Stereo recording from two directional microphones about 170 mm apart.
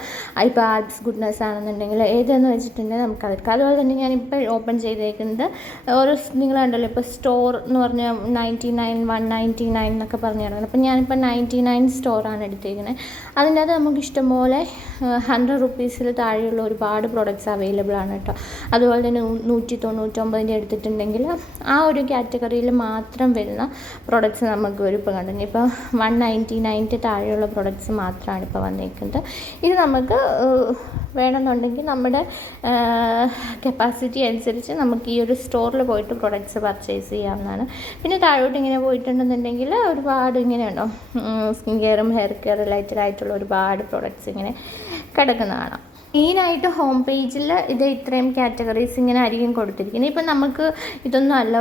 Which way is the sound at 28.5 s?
5° right (ahead or behind).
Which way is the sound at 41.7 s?
20° right (ahead or behind).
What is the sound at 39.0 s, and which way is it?
A woman's voice, 10° left (ahead or behind).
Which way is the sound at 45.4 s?
10° left (ahead or behind).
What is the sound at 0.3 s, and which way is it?
A woman's voice, 10° left (ahead or behind).